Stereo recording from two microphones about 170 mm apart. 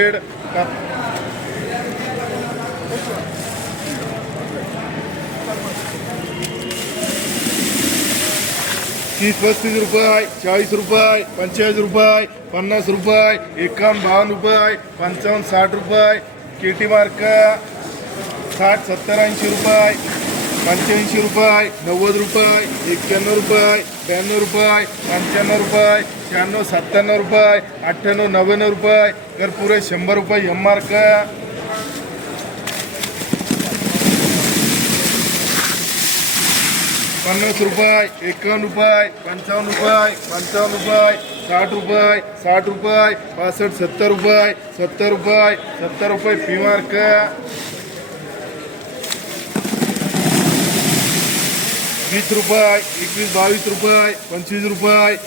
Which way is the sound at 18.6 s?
65° right (ahead or behind).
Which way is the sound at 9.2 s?
75° right (ahead or behind).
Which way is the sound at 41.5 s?
75° right (ahead or behind).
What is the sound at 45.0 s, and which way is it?
Speech, 85° right.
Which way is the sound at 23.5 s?
65° right (ahead or behind).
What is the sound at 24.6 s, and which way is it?
Speech, 90° right.